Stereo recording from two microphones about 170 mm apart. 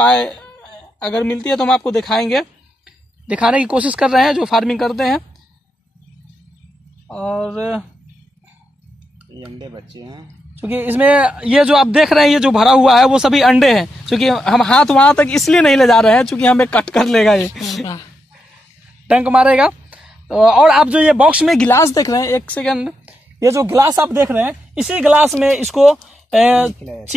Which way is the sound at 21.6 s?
15° left (ahead or behind).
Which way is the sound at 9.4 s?
25° right (ahead or behind).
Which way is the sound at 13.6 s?
Centre (ahead or behind).